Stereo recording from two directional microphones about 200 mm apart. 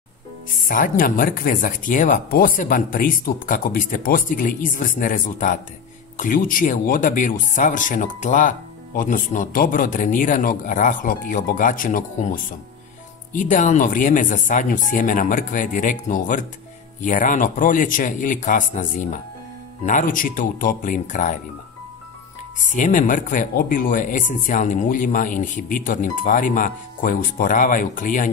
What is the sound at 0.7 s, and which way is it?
Speech, 45° left (ahead or behind).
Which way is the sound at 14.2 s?
40° left (ahead or behind).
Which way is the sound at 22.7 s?
40° left (ahead or behind).